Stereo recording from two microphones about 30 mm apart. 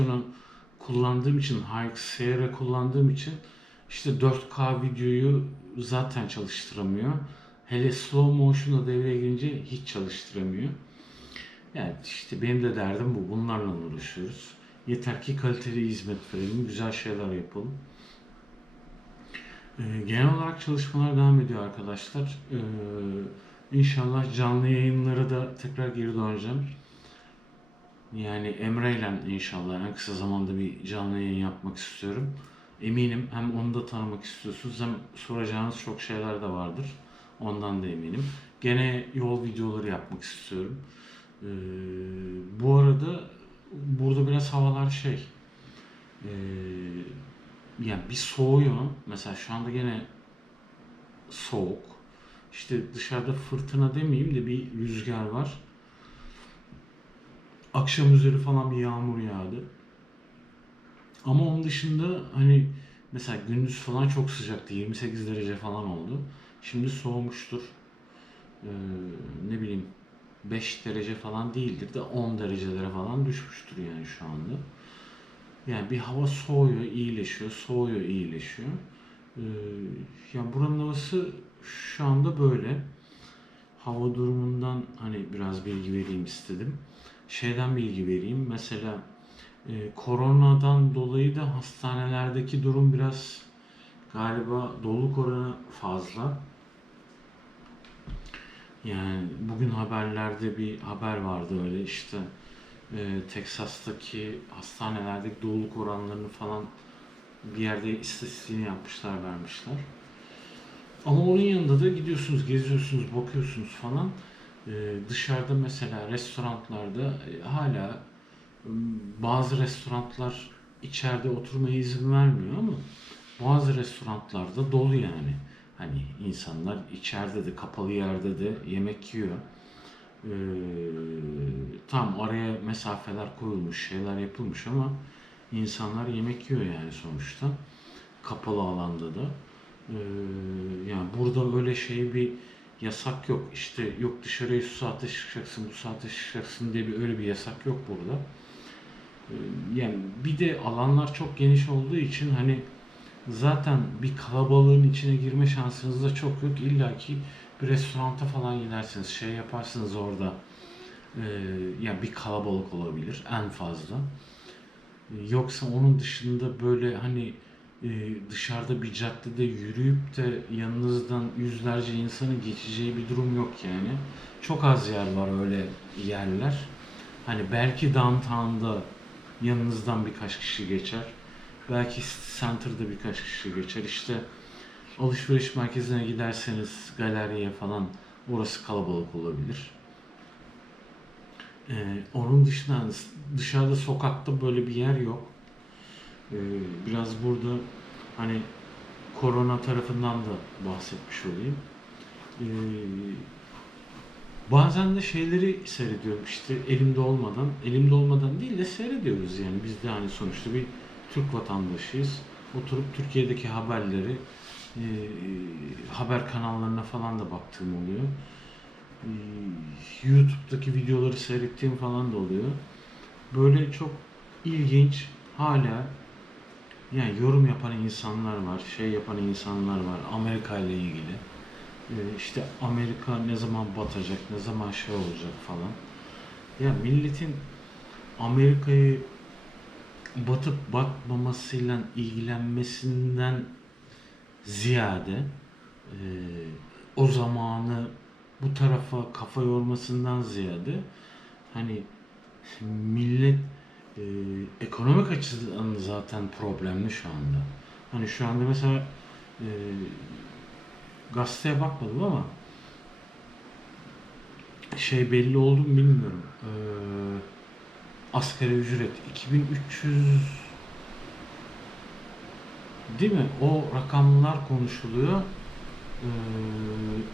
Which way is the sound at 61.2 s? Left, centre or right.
Left.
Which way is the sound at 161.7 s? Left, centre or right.
Left.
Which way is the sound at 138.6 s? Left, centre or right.
Left.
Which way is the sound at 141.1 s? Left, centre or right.
Centre.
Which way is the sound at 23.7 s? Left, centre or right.
Centre.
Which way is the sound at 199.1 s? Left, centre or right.
Centre.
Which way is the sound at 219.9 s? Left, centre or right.
Centre.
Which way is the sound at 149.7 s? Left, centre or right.
Left.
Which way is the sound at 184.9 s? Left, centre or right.
Centre.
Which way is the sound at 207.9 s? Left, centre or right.
Left.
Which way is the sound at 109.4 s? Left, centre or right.
Centre.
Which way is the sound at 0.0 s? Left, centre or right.
Left.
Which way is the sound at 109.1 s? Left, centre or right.
Left.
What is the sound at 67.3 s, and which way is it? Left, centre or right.
Speech, centre.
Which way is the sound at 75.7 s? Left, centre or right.
Left.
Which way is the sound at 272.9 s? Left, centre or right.
Centre.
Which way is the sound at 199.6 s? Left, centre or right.
Left.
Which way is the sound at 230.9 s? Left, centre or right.
Left.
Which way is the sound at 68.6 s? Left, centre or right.
Left.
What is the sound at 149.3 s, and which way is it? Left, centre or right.
Speech, centre.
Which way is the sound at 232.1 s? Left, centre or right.
Centre.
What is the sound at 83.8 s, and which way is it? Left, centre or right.
Speech, left.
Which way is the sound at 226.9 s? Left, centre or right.
Left.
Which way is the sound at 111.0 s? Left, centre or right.
Centre.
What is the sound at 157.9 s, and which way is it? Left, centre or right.
Speech, left.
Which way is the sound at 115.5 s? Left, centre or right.
Centre.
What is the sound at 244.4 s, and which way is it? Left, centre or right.
Speech, centre.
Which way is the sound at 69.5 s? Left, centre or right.
Left.